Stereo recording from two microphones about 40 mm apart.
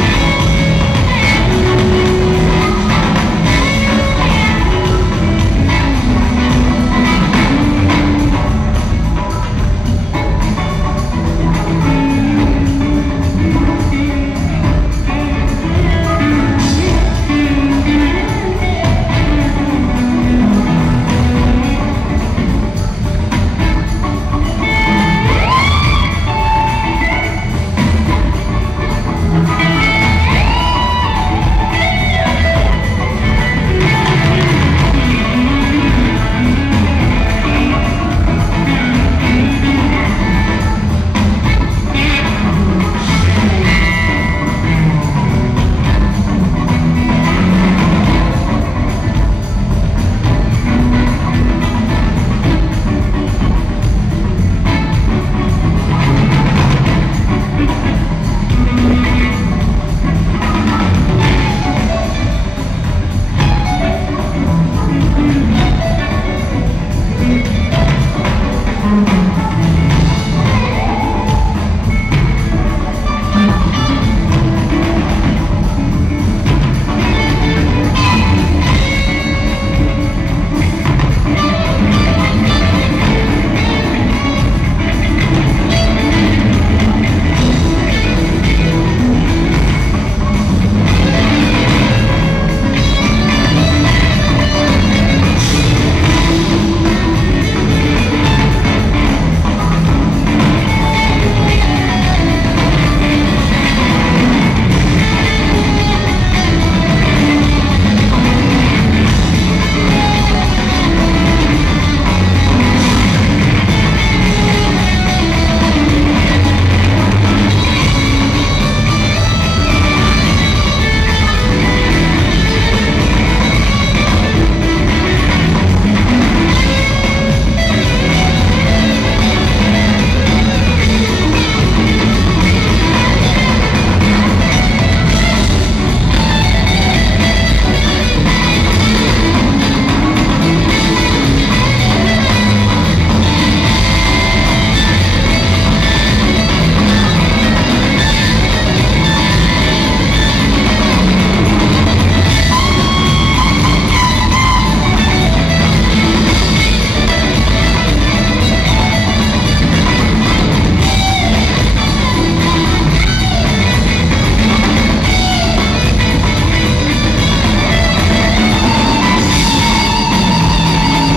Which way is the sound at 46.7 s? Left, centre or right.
Right.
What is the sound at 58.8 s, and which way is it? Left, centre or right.
Music, right.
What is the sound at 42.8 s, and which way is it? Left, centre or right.
Music, right.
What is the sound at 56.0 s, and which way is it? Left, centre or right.
Music, right.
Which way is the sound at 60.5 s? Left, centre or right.
Right.